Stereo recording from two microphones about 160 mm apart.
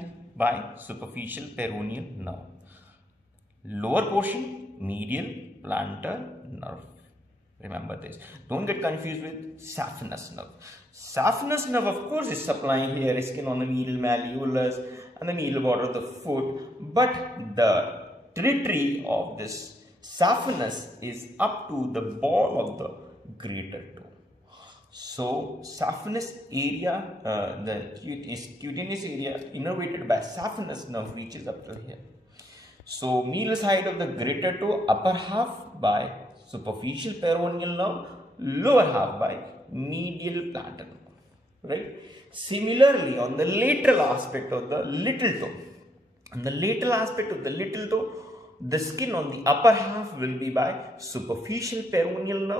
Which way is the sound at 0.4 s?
10° right (ahead or behind).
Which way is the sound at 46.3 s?
20° right (ahead or behind).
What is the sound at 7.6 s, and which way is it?
A man's voice, 10° right (ahead or behind).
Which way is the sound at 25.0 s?
25° right (ahead or behind).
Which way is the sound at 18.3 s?
15° right (ahead or behind).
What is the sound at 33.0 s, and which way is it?
A man's voice, 25° right (ahead or behind).